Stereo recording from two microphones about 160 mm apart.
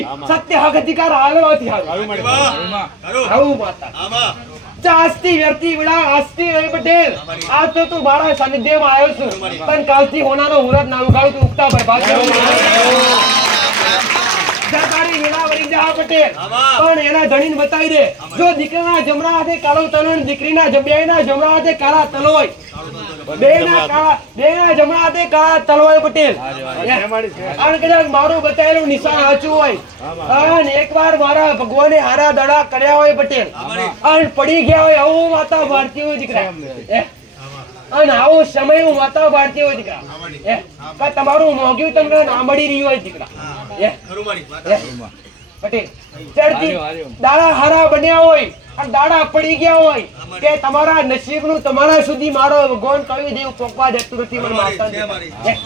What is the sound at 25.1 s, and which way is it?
A man's voice, 40° right (ahead or behind).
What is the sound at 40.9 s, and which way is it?
Speech, 25° right (ahead or behind).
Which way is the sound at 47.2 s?
30° right (ahead or behind).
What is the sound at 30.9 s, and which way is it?
Speech, 40° right (ahead or behind).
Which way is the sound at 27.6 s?
35° right (ahead or behind).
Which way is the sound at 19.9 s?
40° right (ahead or behind).